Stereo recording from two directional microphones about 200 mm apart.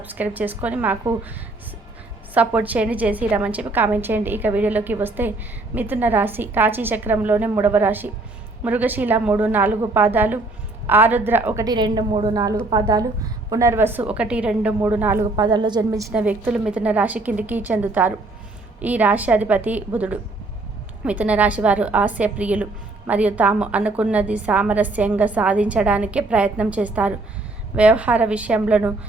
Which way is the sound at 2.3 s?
5° right (ahead or behind).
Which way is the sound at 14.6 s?
5° right (ahead or behind).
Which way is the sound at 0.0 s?
10° right (ahead or behind).